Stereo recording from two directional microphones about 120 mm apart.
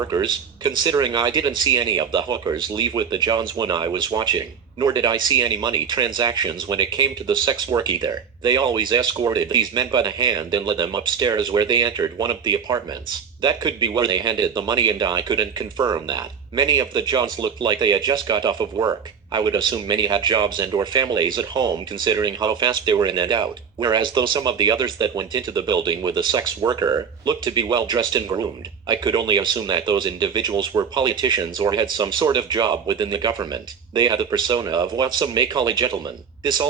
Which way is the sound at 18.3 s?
35° right (ahead or behind).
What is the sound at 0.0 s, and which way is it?
Speech, 35° right (ahead or behind).